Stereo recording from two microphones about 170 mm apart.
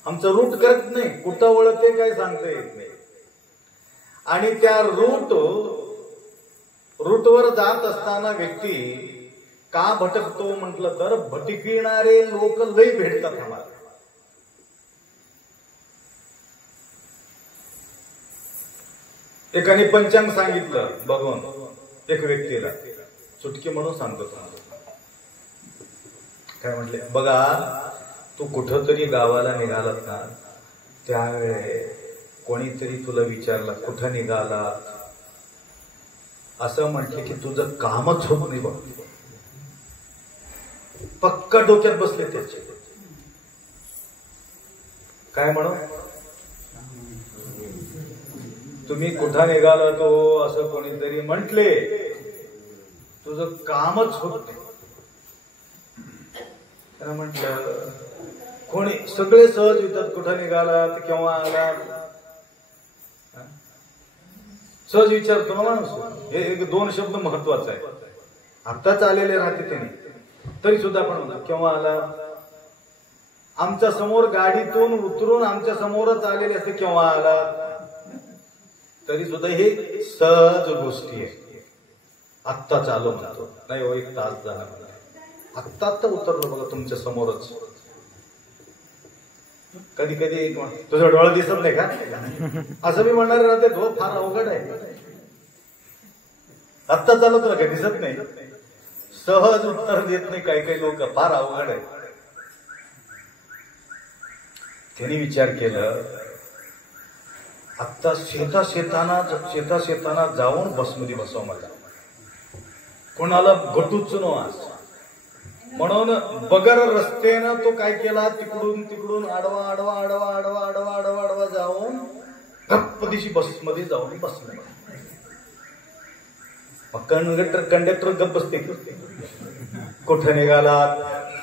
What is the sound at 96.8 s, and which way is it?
A man's voice, 30° left (ahead or behind).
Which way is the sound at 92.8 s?
30° left (ahead or behind).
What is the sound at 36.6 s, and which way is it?
Speech, 30° left (ahead or behind).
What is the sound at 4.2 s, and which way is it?
A man's voice, 30° left (ahead or behind).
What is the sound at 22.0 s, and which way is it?
Speech, 25° left (ahead or behind).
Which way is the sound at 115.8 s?
30° left (ahead or behind).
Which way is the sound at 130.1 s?
30° left (ahead or behind).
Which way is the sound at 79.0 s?
30° left (ahead or behind).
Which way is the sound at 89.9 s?
30° left (ahead or behind).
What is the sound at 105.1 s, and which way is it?
A man's voice, 30° left (ahead or behind).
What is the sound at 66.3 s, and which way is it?
A man's voice, 30° left (ahead or behind).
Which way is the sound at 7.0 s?
30° left (ahead or behind).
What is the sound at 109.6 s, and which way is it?
A man's voice, 30° left (ahead or behind).